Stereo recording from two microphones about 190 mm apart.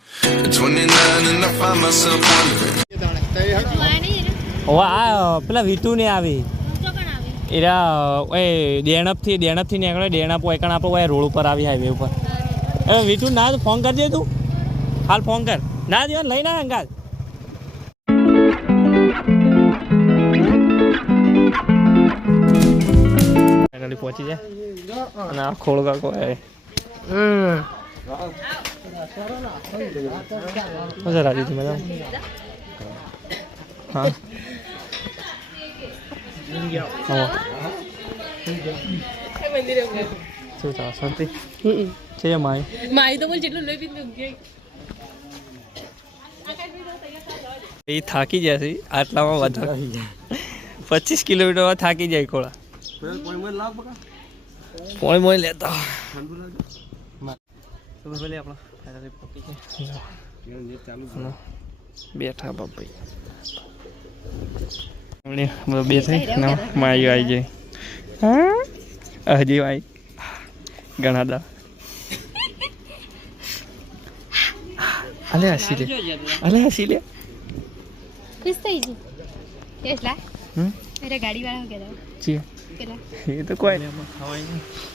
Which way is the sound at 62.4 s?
Centre (ahead or behind).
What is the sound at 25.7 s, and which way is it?
Speech, 10° right (ahead or behind).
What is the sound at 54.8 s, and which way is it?
Speech, 10° left (ahead or behind).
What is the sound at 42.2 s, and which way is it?
Speech, 15° right (ahead or behind).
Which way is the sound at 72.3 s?
40° left (ahead or behind).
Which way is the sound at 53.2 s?
25° right (ahead or behind).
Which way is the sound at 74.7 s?
25° right (ahead or behind).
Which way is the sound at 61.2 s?
10° left (ahead or behind).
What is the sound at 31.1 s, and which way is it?
Speech, 10° right (ahead or behind).